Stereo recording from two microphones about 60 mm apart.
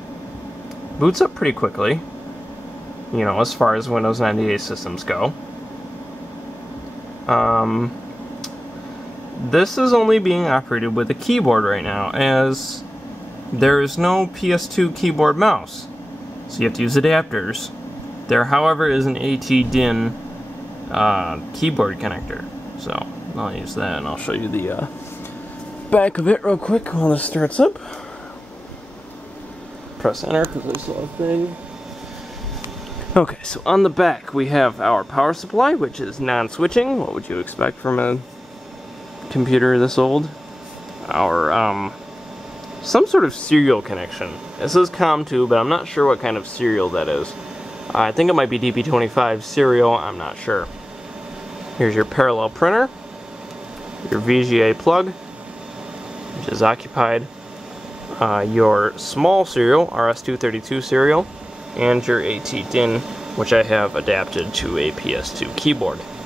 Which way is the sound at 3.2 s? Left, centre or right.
Centre.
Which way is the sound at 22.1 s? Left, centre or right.
Centre.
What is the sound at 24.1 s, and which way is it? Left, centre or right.
Speech, left.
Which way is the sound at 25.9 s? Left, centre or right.
Left.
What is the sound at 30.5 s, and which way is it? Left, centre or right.
Speech, right.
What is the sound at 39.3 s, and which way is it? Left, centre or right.
Speech, centre.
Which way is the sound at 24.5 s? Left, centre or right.
Left.